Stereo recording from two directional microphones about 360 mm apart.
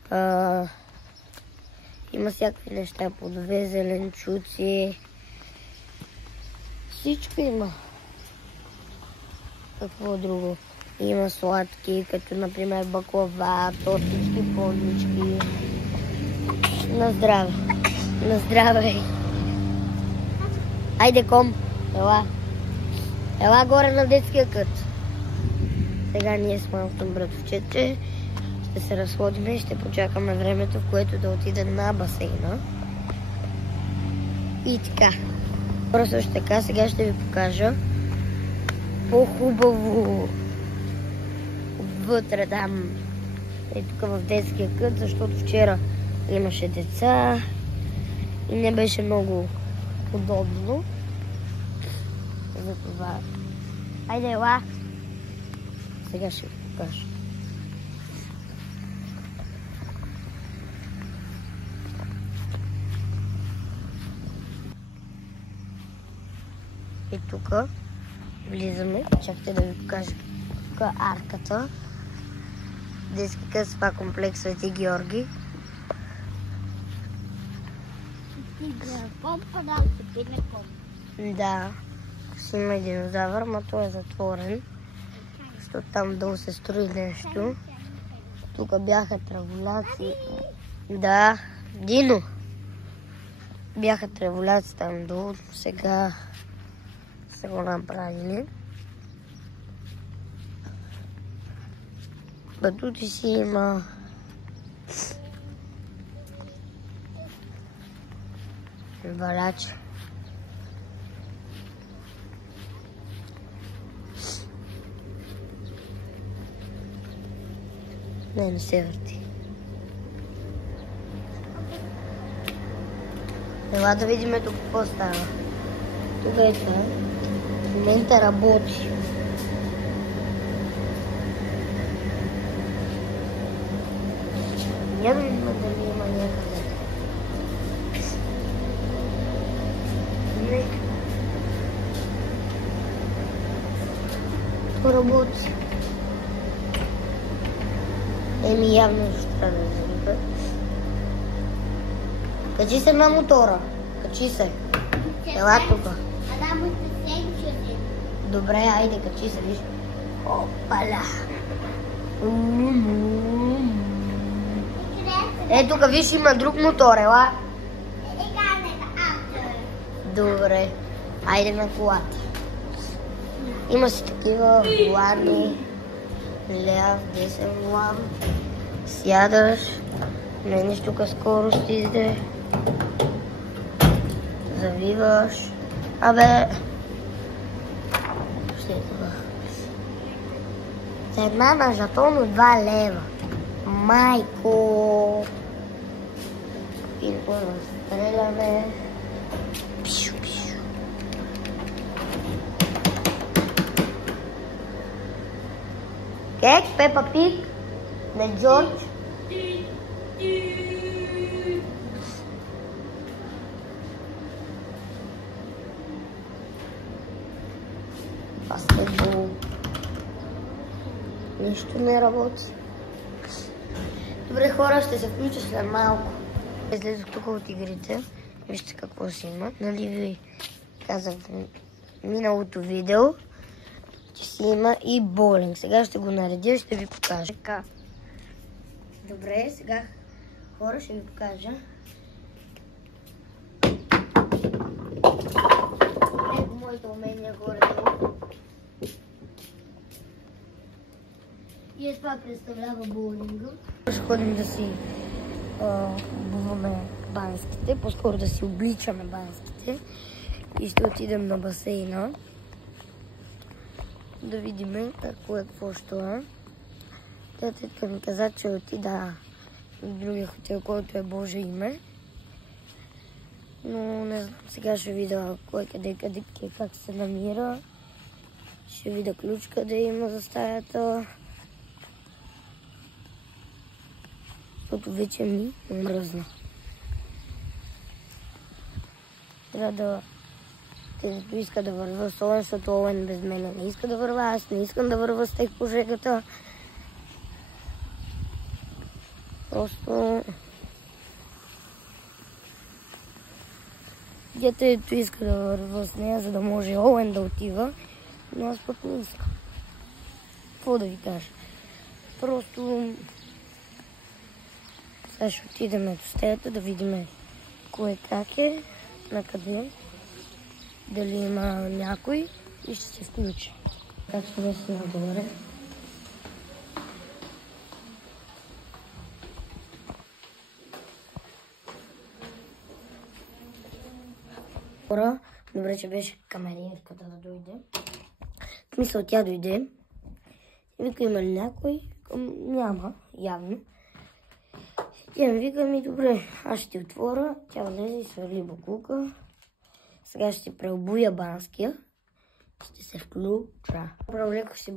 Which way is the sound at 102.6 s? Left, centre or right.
Centre.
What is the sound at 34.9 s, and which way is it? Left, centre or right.
Speech, right.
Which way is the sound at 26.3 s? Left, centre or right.
Centre.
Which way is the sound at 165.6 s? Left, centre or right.
Centre.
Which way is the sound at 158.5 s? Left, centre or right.
Centre.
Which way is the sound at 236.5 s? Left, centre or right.
Centre.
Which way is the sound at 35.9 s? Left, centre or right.
Centre.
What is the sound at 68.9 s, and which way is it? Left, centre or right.
Speech, centre.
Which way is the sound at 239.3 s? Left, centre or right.
Left.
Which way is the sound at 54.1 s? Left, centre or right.
Centre.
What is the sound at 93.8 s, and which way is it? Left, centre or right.
Speech, centre.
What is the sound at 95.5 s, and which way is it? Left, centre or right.
A woman's voice, centre.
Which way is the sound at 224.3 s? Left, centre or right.
Centre.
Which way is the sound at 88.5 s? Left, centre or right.
Centre.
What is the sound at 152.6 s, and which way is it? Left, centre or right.
A woman's voice, centre.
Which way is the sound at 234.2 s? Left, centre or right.
Centre.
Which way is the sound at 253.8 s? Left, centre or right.
Centre.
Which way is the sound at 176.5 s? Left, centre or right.
Centre.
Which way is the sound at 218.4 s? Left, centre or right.
Centre.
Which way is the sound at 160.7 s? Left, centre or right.
Centre.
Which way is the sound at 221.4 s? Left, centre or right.
Centre.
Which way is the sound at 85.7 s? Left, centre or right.
Centre.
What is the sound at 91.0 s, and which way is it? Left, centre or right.
Speech, centre.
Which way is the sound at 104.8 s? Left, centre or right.
Centre.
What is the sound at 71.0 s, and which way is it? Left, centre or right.
Speech, centre.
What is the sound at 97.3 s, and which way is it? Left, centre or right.
A woman's voice, centre.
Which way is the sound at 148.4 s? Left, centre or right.
Centre.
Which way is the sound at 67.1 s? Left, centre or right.
Centre.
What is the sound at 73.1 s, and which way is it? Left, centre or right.
Speech, centre.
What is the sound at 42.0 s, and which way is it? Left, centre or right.
Speech, centre.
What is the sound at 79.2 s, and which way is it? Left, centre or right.
Speech, centre.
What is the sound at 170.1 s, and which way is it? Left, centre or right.
A woman's voice, centre.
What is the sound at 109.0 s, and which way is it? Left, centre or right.
A woman's voice, centre.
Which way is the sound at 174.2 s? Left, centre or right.
Centre.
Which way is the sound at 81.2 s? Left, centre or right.
Centre.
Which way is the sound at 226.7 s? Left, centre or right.
Centre.